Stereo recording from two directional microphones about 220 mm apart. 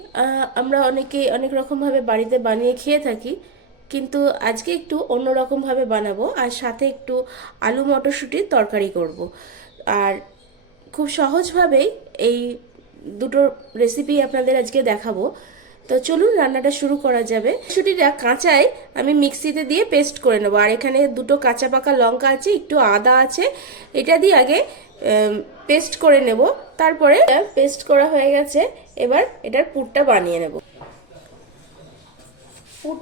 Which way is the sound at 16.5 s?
40° right (ahead or behind).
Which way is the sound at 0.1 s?
45° right (ahead or behind).